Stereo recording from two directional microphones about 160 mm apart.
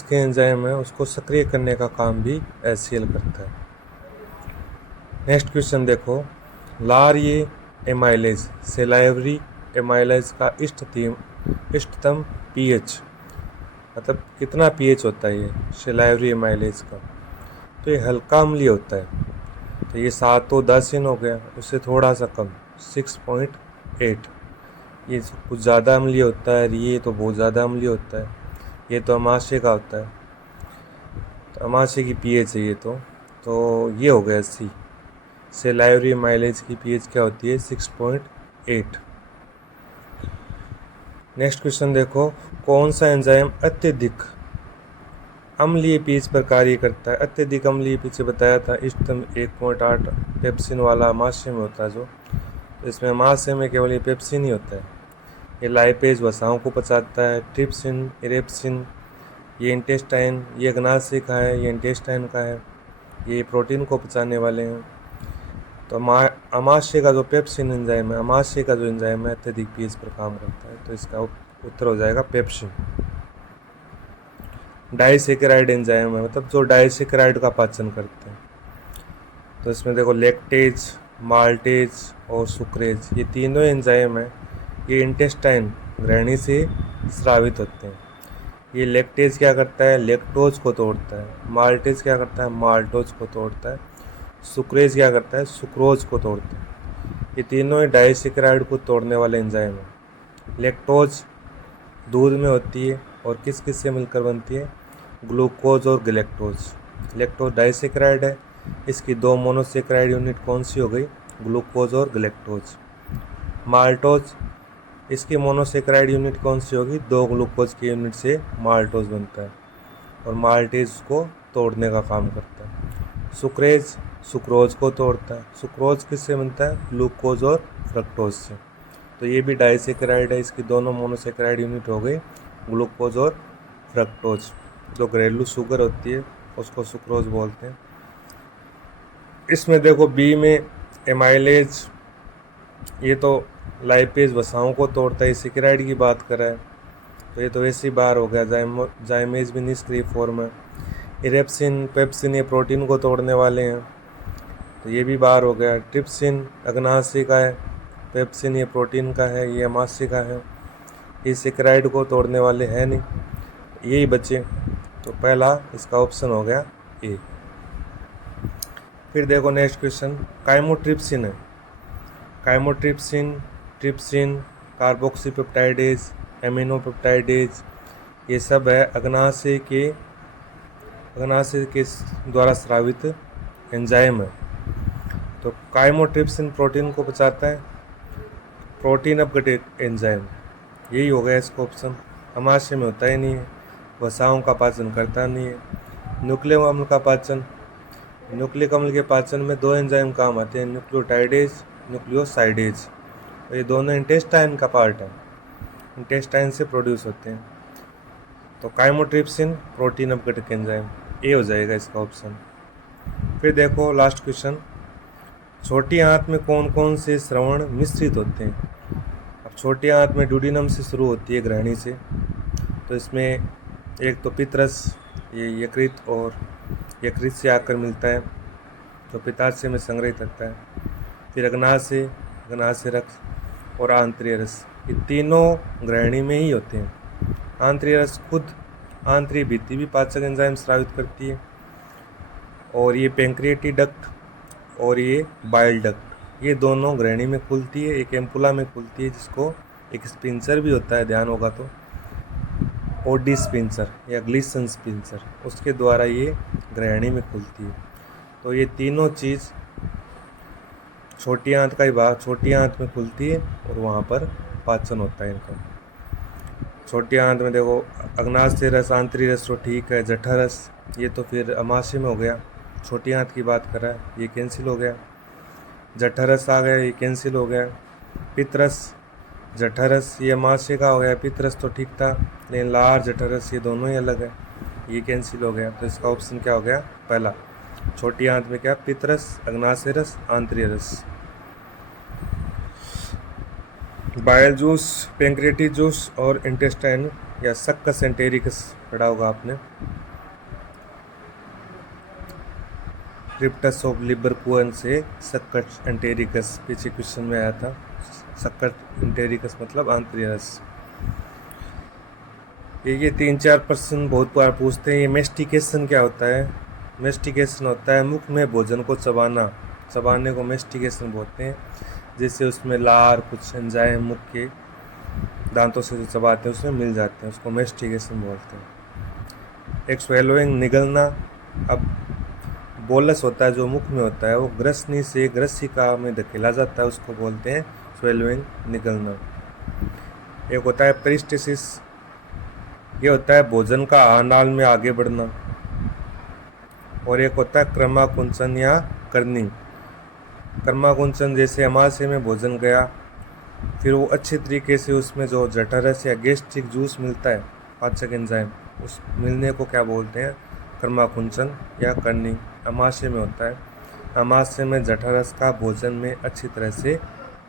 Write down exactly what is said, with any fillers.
इसके एंजाइम है उसको सक्रिय करने का काम भी एच सी एल करता है। नेक्स्ट क्वेश्चन देखो, लार्ये एमाइलेज सेलाइवरी एमाइलेज का इष्टतम इष्टतम पीएच, मतलब कितना पीएच होता है ये सेलाइवरी एमाइलेज का, तो ये हल्का अम्लीय होता है। तो ये सात तो दस इन हो गया, उससे थोड़ा सा कम सिक्स पॉइंट एट। ये कुछ ज़्यादा अम्लीय होता है, ये तो बहुत ज़्यादा अम्लीय होता है, ये तो अमाशय का होता है, तो अमाशय की पीएच है ये तो तो ये हो गया सी। सेलाइवरी एमाइलेज की पीएच क्या होती है, six point eight. Next question देखो, कौन सा एंजाइम अत्यधिक अम्लीय पीएच पर कार्य करता है। अत्यधिक अम्लीय पीछे बताया था इष्टतम एक पॉइंट आठ पेप्सिन वाला अमाशय में होता है जो, तो इसमें अमाशय में केवल ये पेप्सिन ही होता है। ये लाइपेज वसाओं को पचाता है, ट्रिप्सिन इरेप्सिन ये इंटेस्टाइन, ये अग्नाशय का है, ये इंटेस्टाइन का है, ये प्रोटीन को पचाने वाले हैं। तो अमाशय का जो पेप्सिन एंजाइम है, अमाशय का जो एंजाइम है अत्यधिक पीएच पर काम करता है, तो इसका उत्तर हो जाएगा पेप्सिन। डाइसेकेराइड एंजाइम है, मतलब जो डाइसेकेराइड का पाचन करते हैं, तो इसमें देखो लैक्टेज, माल्टेज और सुक्रेज ये तीनों एंजाइम हैं, ये इंटेस्टाइन ग्रहणी से स्रावित होते हैं। ये लैक्टेज क्या करता है, लैक्टोज को तोड़ता है, माल्टेज क्या करता है, माल्टोज को तोड़ता है, सुक्रेज क्या करता है, सुक्रोज को तोड़ता है। ये तीनों डाइसेकेराइड को तोड़ने वाले एंजाइम हैं। लैक्टोज दूध में होती है और किस किस से मिलकर बनती है, ग्लूकोज और गैलेक्टोज। लैक्टोज डाइसेकेराइड है, इसकी दो मोनोसेकेराइड यूनिट कौन सी हो गई, ग्लूकोज और गैलेक्टोज। माल्टोज, इसकी मोनोसेकेराइड यूनिट कौन सी होगी, दो ग्लूकोज की यूनिट से माल्टोज बनता है और माल्टेज को तोड़ने का काम करता है। सुक्रेज सुक्रोज को तोड़ता है, सुक्रोज किससे बनता है, ग्लूकोज और फ्रक्टोज से। तो ये भी डाइसेकेराइड है, इसकी दोनों मोनोसेकेराइड यूनिट हो गई ग्लूकोज और फ्रक्टोज। जो घरेलू शुगर होती है उसको सुक्रोज बोलते हैं। इसमें देखो बी में एमाइलेज, ये तो लाइपेज वसाओं को तोड़ता है, सेकेराइड की बात कर रहा है, तो ये तो वैसे ही बाहर हो गया, जाइमो जाइमेज भी निष्क्रिय फॉर्म है। इरेप्सिन पेप्सिन ये प्रोटीन को तोड़ने वाले हैं, तो ये भी बाहर हो गया। ट्रिप्सिन अग्नाशय का है, पेप्सिन ये प्रोटीन का है, ये अमाशय का है, ये सेकेराइड को तोड़ने वाले हैं नहीं, यही बचे, तो पहला इसका ऑप्शन हो गया ए। फिर देखो नेक्स्ट क्वेश्चन, काइमोट्रिप्सिन है, काइमोट्रिप्सिन, ट्रिप्सिन, कार्बोक्सीपेप्टाइडेज, एमिनोपेप्टाइडेज ये सब है अग्नाशय के अग्नाशय के द्वारा स्रावित एंजाइम है। तो काइमोट्रिप्सिन प्रोटीन को पचाता है, प्रोटीन अपघटित एंजाइम, यही हो गया इसका ऑप्शन। अमाशय में होता ही नहीं है, वसाओं का पाचन करता नहीं है। न्यूक्लिक अम्ल का पाचन, न्यूक्लिक अम्ल के पाचन में दो एंजाइम काम आते हैं, न्यूक्लियोटाइडेज, न्यूक्लियोसाइडेज। तो ये दोनों इंटेस्टाइन का पार्ट है, इंटेस्टाइन से प्रोड्यूस होते हैं। तो काइमोट्रिप्सिन प्रोटीन अपघटक एंजाइम, ए हो जाएगा इसका ऑप्शन। फिर देखो लास्ट क्वेश्चन, छोटी आंत में कौन कौन से श्रवण मिश्रित होते हैं। अब छोटी आंत में ड्यूडिनम से शुरू होती है, ग्रहणी से। तो इसमें एक तो पितरस, ये यकृत और यकृत से आकर मिलता है तो पित्ताशय में संग्रहित रहता है। फिर अग्नाशय, अग्नाशय रस और आंतरिक रस, ये तीनों ग्रहणी में ही होते हैं। आंतरिक रस खुद आंतरिक भित्ति भी पाचक एंजाइम स्रावित करती है, और ये पैंक्रियाटिक डक्ट और ये बाइल डक्ट, ये दोनों ग्रहणी में खुलती है, एक एम्पुला में खुलती है जिसको एक स्पिंसर भी होता है, ध्यान होगा तो, ओडी स्पिंसर या ग्लिसन स्पिंसर, उसके द्वारा ये ग्रहणी में खुलती है। तो ये तीनों चीज़ छोटी आंत का ही भाग छोटी आंत में खुलती है और वहाँ पर पाचन होता है इनका। छोटी आंत में देखो अग्नाशय रस, आंतरिक रस तो ठीक है, जठर रस ये तो फिर अमाशय में हो गया, छोटी आंत की बात कर रहा है, ये कैंसिल हो गया। जठर रस आ गया, ये कैंसिल हो गया। पितरस, जठर रस ये अमाशय का हो गया, पितरस तो ठीक था, लेकिन लार जठर रस ये दोनों ही अलग है, ये कैंसिल हो गया। तो इसका ऑप्शन क्या हो गया, पहला। छोटी आंत में क्या, पितरस, अग्नाशय रस, आंतरिक रस। बाइल जूस, पैंक्रियाटिक जूस और इंटेस्टाइन या सक्कस एंटेरिकस पढ़ा होगा आपने। क्रिप्टस ऑफ लिबरपुअन से सक्कस एंटेरिकस पीछे क्वेश्चन में आया था। सक्कस एंटेरिकस मतलब आंतरिक रस। ये ये तीन चार प्रश्न बहुत बार पूछते हैं। ये मेस्टिकेशन क्या होता है, मेस्टिकेशन होता है मुख में भोजन को चबाना, चबाने को मेस्टिकेशन बोलते हैं। जिससे उसमें लार कुछ एंजाइम मुख के दांतों से जो चबाते हैं उसमें मिल जाते हैं, उसको मेस्टिकेशन बोलते हैं। एक स्वेलोइंग निगलना, अब बोलस होता है जो मुख में होता है वो ग्रसनी से ग्रसिका में धकेला जाता है, उसको बोलते हैं स्वेलोइंग निगलना। एक होता है पेरिस्टेसिस, ये होता है भोजन का आहारनाल में आगे बढ़ना। और एक होता है क्रमाकुंचन या करनी। क्रमाकुंचन जैसे अमाशय में भोजन गया, फिर वो अच्छे तरीके से उसमें जो जठर रस या गैस्ट्रिक जूस मिलता है पाचक एंजाइम, उस मिलने को क्या बोलते हैं, क्रमाकुंचन या करनी। अमाशय में होता है, अमाशय में जठर रस का भोजन में अच्छी तरह से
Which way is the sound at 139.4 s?
45° right (ahead or behind).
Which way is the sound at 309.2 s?
50° right (ahead or behind).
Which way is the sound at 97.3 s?
35° right (ahead or behind).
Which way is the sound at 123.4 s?
35° right (ahead or behind).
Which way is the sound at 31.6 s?
30° right (ahead or behind).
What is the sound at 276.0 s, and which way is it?
Speech, 50° right (ahead or behind).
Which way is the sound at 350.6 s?
50° right (ahead or behind).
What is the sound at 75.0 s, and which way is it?
Speech, 40° right (ahead or behind).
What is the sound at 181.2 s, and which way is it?
Speech, 40° right (ahead or behind).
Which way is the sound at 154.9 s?
30° right (ahead or behind).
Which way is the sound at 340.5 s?
60° right (ahead or behind).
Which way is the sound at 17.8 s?
30° right (ahead or behind).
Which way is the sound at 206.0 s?
45° right (ahead or behind).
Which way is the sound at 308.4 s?
50° right (ahead or behind).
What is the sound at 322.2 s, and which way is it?
Speech, 45° right (ahead or behind).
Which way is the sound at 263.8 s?
45° right (ahead or behind).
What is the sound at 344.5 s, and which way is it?
Speech, 55° right (ahead or behind).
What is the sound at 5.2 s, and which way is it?
Speech, 35° right (ahead or behind).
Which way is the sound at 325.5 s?
50° right (ahead or behind).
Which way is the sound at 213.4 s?
50° right (ahead or behind).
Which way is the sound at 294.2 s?
65° right (ahead or behind).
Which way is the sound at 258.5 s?
50° right (ahead or behind).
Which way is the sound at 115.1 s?
35° right (ahead or behind).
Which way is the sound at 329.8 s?
55° right (ahead or behind).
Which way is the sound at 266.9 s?
55° right (ahead or behind).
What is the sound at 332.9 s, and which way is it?
A man's voice, 50° right (ahead or behind).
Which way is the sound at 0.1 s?
25° right (ahead or behind).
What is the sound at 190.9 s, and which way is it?
Speech, 50° right (ahead or behind).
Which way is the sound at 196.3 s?
45° right (ahead or behind).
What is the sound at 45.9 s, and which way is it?
Speech, 35° right (ahead or behind).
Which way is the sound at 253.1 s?
45° right (ahead or behind).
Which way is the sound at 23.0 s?
35° right (ahead or behind).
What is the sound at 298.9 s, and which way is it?
Speech, 45° right (ahead or behind).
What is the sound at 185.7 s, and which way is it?
Speech, 45° right (ahead or behind).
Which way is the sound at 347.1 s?
55° right (ahead or behind).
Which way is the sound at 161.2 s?
30° right (ahead or behind).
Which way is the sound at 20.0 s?
35° right (ahead or behind).